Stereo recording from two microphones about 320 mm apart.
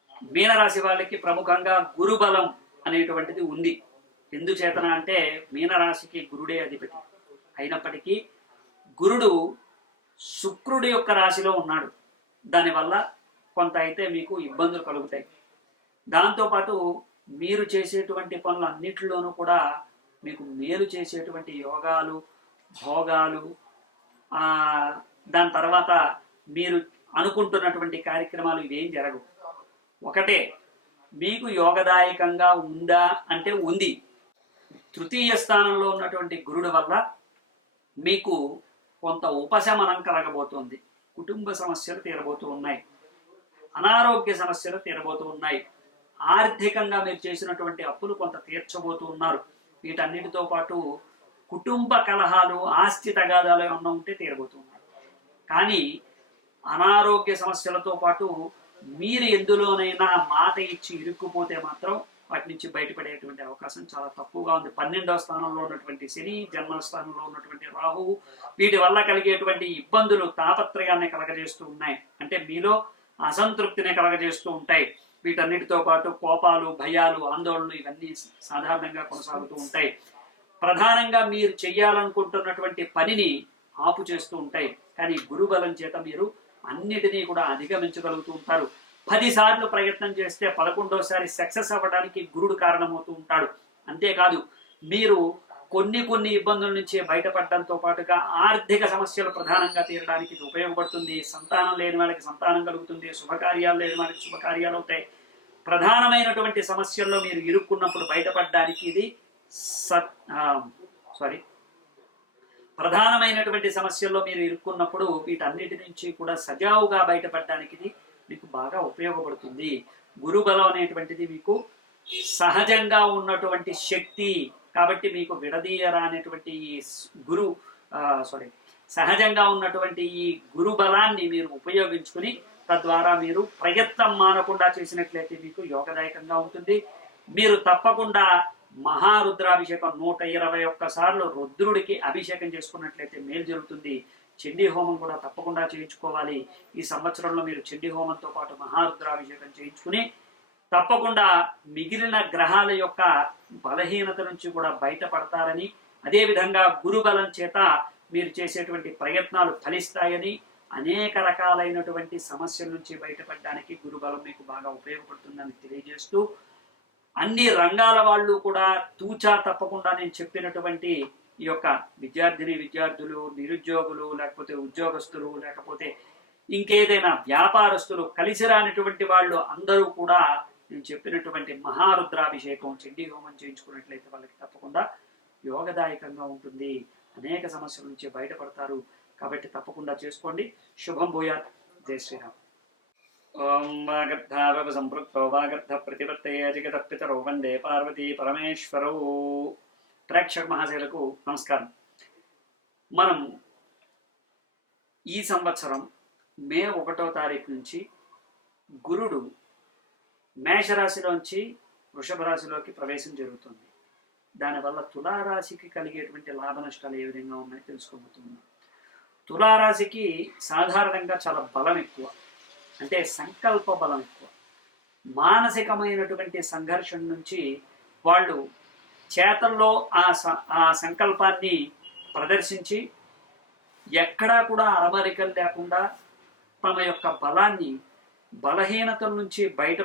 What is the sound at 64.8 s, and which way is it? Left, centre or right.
Speech, centre.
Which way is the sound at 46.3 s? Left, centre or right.
Centre.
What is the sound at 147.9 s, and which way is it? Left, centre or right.
Speech, right.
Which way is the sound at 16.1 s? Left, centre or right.
Centre.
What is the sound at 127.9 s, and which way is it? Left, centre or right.
A man's voice, centre.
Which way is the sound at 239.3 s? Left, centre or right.
Centre.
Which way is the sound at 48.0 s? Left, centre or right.
Right.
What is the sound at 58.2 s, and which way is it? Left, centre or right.
Speech, centre.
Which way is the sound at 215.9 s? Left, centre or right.
Centre.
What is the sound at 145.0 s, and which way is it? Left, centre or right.
Speech, centre.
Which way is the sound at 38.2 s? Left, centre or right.
Centre.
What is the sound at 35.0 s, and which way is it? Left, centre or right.
Speech, centre.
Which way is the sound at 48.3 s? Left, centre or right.
Right.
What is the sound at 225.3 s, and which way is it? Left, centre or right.
Speech, centre.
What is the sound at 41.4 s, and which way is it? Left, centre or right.
Speech, centre.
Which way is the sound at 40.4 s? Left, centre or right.
Right.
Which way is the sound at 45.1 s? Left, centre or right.
Right.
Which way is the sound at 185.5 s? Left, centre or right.
Centre.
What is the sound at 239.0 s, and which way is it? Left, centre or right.
Speech, centre.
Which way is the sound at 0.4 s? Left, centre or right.
Centre.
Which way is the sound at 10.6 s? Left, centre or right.
Centre.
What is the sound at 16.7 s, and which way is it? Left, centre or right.
Speech, centre.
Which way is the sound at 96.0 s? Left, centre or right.
Centre.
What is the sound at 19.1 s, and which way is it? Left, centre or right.
Speech, centre.